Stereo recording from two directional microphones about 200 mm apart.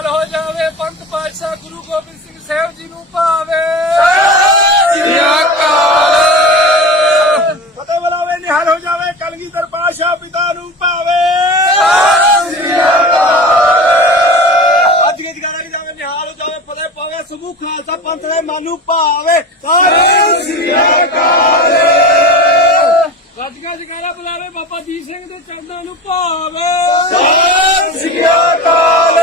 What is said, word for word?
ਹੋ ਜਾਵੇ ਪੰਥ ਪਾਤਸ਼ਾਹ ਗੁਰੂ ਗੋਬਿੰਦ ਸਿੰਘ ਸਾਹਿਬ ਜੀ ਨੂੰ ਭਾਵੇ ਫਤਿਹ ਬੁਲਾਵੇ ਨਿਹਾਲ ਹੋ ਜਾਵੇ ਕਲਗੀਧਰ ਪਾਤਸ਼ਾਹ ਪਿਤਾ ਨੂੰ ਭਾਵੇ ਅੱਜ ਕੇ ਜਗਾਰਾ ਕੀ ਜਾਵੇ ਨਿਹਾਲ ਹੋ ਜਾਵੇ ਫਤਿਹ ਪਾਵੇ ਸਮੂਹ ਖਾਲਸਾ ਪੰਥ ਦੇ ਮਨ ਨੂੰ ਭਾਵੇ ਸਤਿ ਸ੍ਰੀ ਅਕਾਲ ਗੱਜਗਾ ਜਗਾਰਾ ਬੁਲਾਵੇ ਬਾਬਾ ਜੀ ਸਿੰਘ ਦੇ ਚਰਨਾਂ ਨੂੰ ਭਾਵੇ ਸਤਿ ਸ੍ਰੀ ਅਕਾਲ।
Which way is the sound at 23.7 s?
40° left (ahead or behind).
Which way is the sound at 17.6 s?
40° left (ahead or behind).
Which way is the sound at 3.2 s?
Centre (ahead or behind).